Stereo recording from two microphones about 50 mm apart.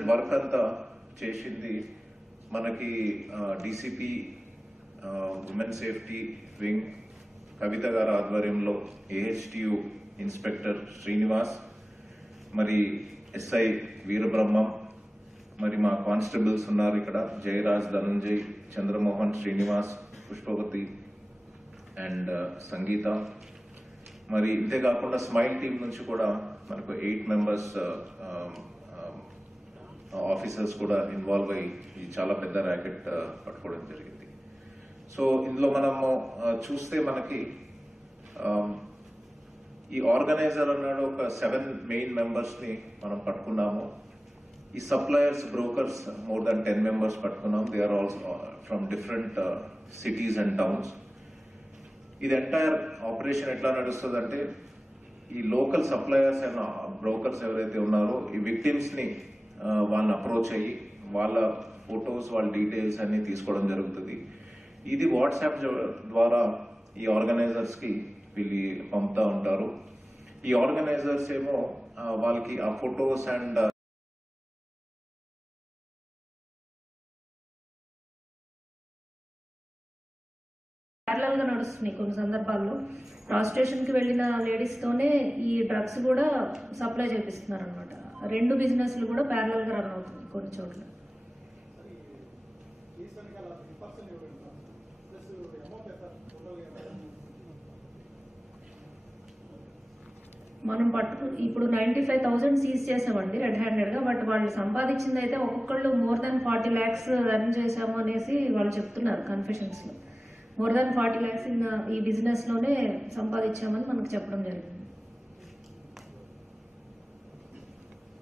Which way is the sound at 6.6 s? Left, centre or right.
Right.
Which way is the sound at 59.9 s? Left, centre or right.
Right.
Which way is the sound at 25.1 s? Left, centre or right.
Centre.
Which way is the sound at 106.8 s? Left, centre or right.
Centre.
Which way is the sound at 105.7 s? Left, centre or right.
Right.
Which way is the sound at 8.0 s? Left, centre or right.
Centre.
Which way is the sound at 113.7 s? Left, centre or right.
Right.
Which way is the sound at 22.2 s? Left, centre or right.
Right.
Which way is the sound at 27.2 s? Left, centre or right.
Centre.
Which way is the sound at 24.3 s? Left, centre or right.
Centre.